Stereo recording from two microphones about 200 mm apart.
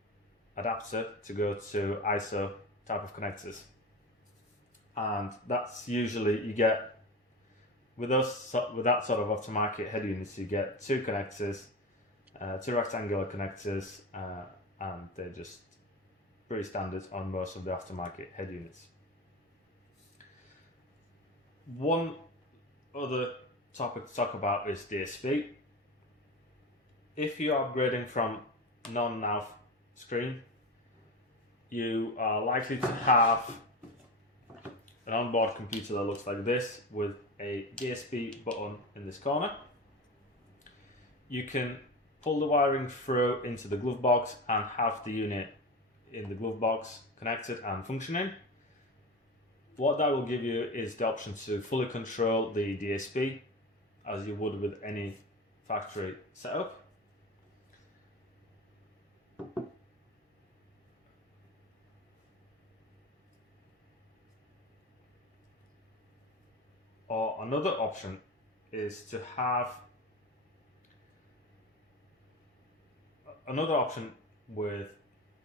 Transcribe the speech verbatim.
adapter to go to I S O type of connectors. And that's usually, you get, with those with that sort of aftermarket head units, you get two connectors, uh, two rectangular connectors, uh, and they're just pretty standard on most of the aftermarket head units. One other topic to talk about is D S P. If you're upgrading from non-nav screen, you are likely to have an onboard computer that looks like this with a D S P button in this corner. You can pull the wiring through into the glove box and have the unit in the glove box connected and functioning. What that will give you is the option to fully control the D S P as you would with any factory setup. Or another option is to have another option with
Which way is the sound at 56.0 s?
40° left (ahead or behind).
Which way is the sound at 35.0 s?
45° left (ahead or behind).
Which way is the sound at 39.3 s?
40° left (ahead or behind).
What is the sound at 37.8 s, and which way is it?
Speech, 40° left (ahead or behind).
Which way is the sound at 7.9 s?
40° left (ahead or behind).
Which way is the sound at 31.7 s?
45° left (ahead or behind).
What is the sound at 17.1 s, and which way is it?
Speech, 40° left (ahead or behind).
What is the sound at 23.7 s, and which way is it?
Speech, 40° left (ahead or behind).